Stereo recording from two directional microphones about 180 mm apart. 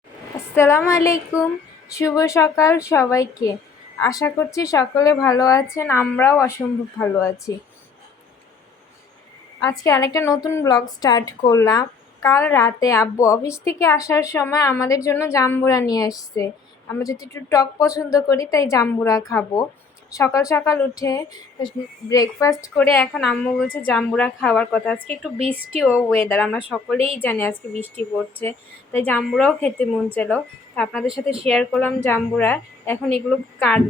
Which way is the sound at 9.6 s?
20° left (ahead or behind).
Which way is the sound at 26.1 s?
10° left (ahead or behind).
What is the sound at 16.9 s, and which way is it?
A woman's voice, 20° left (ahead or behind).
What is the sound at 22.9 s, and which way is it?
A woman's voice, 5° left (ahead or behind).